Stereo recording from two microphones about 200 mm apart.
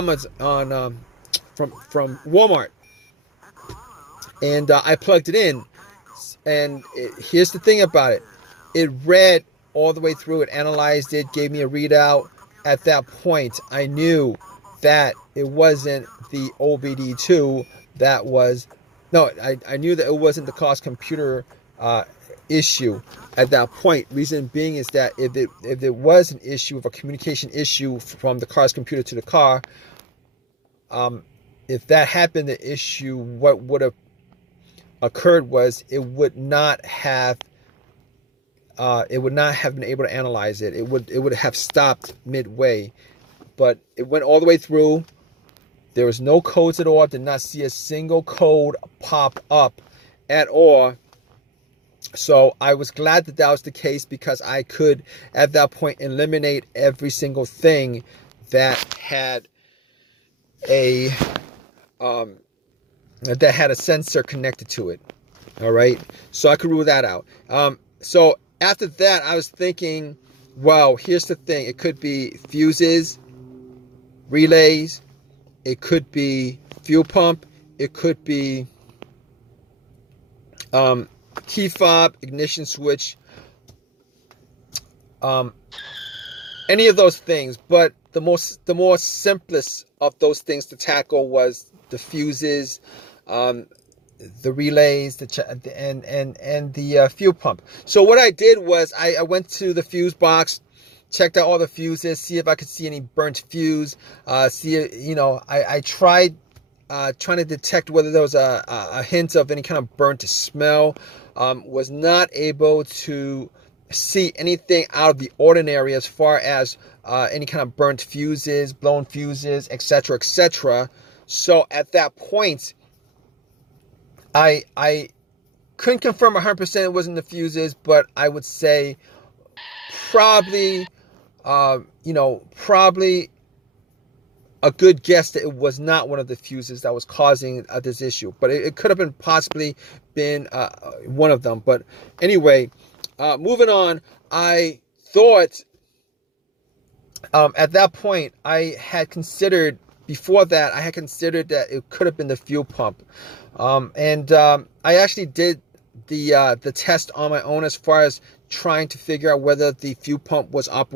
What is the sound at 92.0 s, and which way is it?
Speech, 50° left (ahead or behind).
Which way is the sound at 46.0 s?
55° left (ahead or behind).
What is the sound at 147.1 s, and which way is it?
Speech, 50° left (ahead or behind).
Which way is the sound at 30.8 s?
55° left (ahead or behind).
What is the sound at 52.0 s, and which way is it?
Speech, 60° left (ahead or behind).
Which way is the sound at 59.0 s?
35° left (ahead or behind).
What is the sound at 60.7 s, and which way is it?
Speech, 40° left (ahead or behind).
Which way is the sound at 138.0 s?
50° left (ahead or behind).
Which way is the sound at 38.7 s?
60° left (ahead or behind).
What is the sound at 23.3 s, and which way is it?
Speech, 70° left (ahead or behind).